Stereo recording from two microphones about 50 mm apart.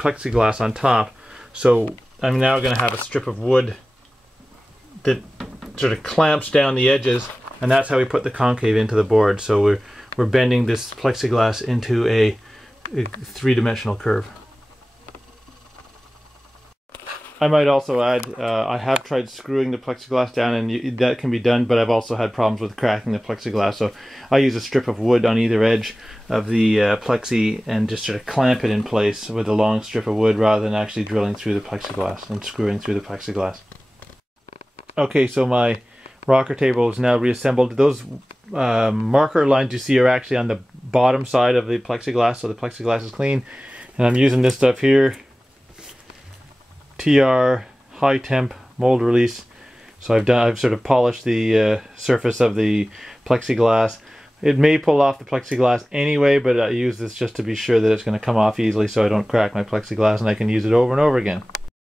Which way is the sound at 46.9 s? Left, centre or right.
Centre.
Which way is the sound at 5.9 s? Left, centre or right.
Centre.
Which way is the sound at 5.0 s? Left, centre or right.
Centre.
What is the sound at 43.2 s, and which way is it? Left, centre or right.
Speech, right.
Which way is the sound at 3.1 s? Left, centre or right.
Centre.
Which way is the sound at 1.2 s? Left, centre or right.
Centre.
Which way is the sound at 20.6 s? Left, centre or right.
Centre.